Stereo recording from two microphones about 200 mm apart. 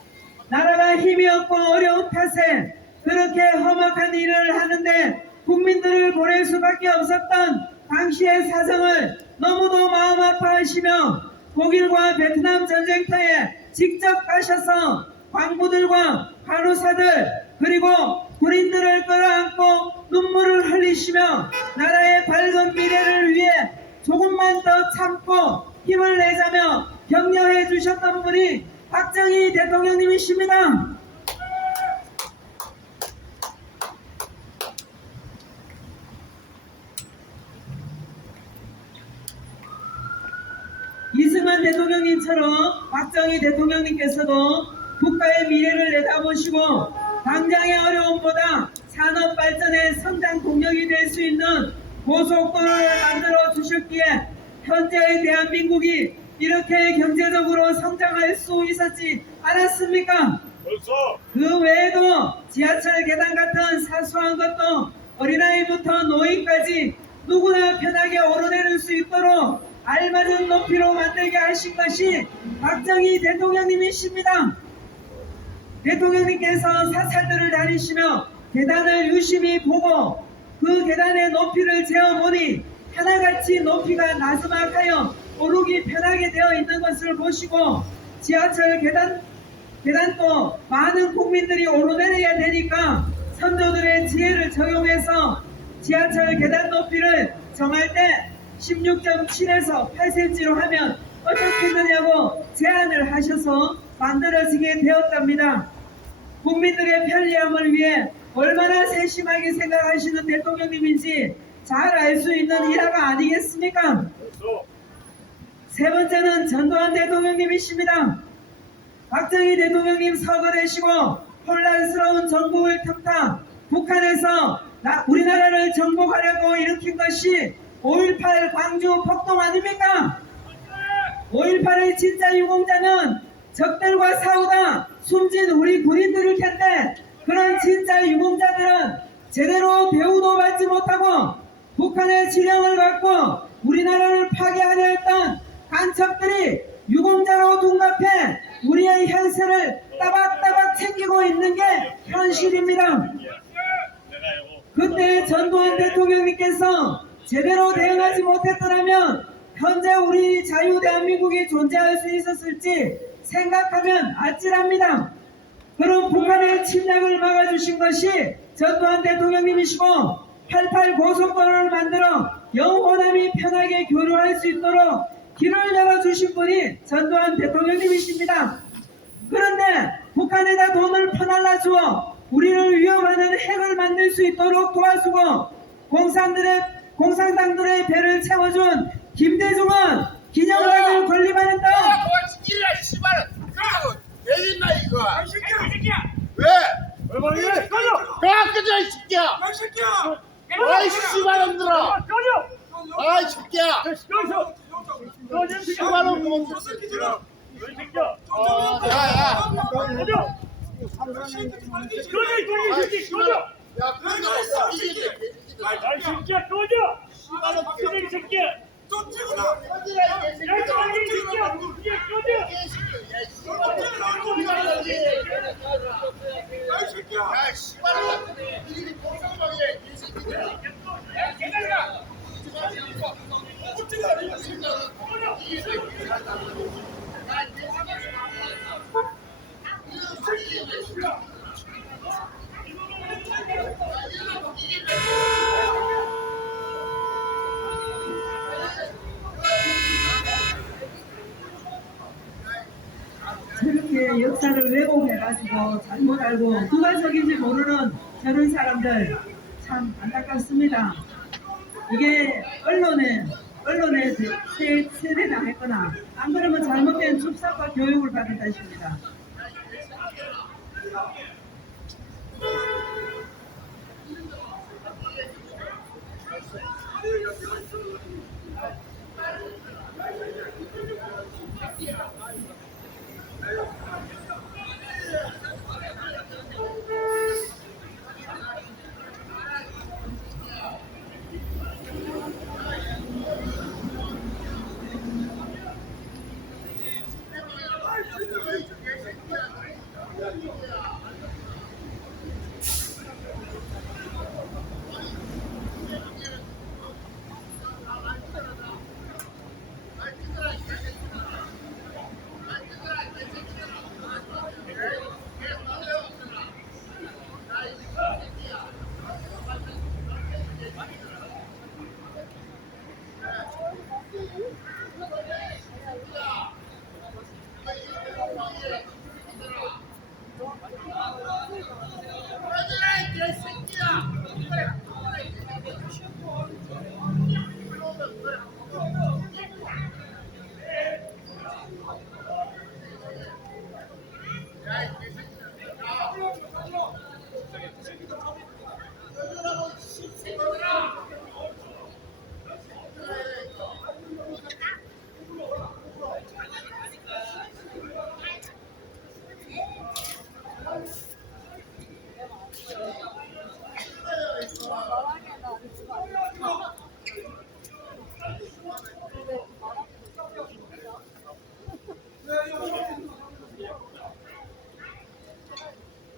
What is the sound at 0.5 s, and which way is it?
A man's voice, 60° left (ahead or behind).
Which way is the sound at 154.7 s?
55° left (ahead or behind).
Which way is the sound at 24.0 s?
55° left (ahead or behind).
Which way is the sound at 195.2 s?
20° right (ahead or behind).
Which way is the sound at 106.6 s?
55° left (ahead or behind).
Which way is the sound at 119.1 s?
55° left (ahead or behind).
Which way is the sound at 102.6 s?
55° left (ahead or behind).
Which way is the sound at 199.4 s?
20° right (ahead or behind).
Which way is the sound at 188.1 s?
55° left (ahead or behind).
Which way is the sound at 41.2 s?
55° left (ahead or behind).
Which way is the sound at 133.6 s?
55° left (ahead or behind).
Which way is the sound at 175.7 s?
55° left (ahead or behind).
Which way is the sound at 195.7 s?
5° left (ahead or behind).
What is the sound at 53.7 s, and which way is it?
Speech, 55° left (ahead or behind).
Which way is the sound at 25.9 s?
55° left (ahead or behind).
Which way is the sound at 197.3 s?
20° right (ahead or behind).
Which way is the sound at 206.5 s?
20° right (ahead or behind).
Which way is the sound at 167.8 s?
55° left (ahead or behind).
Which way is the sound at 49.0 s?
55° left (ahead or behind).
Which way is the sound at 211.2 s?
20° right (ahead or behind).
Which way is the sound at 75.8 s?
60° left (ahead or behind).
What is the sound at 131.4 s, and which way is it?
A man's voice, 55° left (ahead or behind).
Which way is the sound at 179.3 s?
55° left (ahead or behind).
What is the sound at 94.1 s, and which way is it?
A woman's voice, 55° left (ahead or behind).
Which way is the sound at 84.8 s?
50° left (ahead or behind).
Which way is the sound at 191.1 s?
55° left (ahead or behind).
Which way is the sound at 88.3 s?
60° left (ahead or behind).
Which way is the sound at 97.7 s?
55° left (ahead or behind).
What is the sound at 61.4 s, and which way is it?
Speech, 55° left (ahead or behind).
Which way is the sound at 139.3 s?
55° left (ahead or behind).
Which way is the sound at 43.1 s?
55° left (ahead or behind).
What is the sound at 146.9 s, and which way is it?
A man's voice, 55° left (ahead or behind).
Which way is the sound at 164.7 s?
55° left (ahead or behind).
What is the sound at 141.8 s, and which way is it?
A man's voice, 55° left (ahead or behind).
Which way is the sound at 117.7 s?
55° left (ahead or behind).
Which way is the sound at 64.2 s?
55° left (ahead or behind).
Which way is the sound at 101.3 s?
55° right (ahead or behind).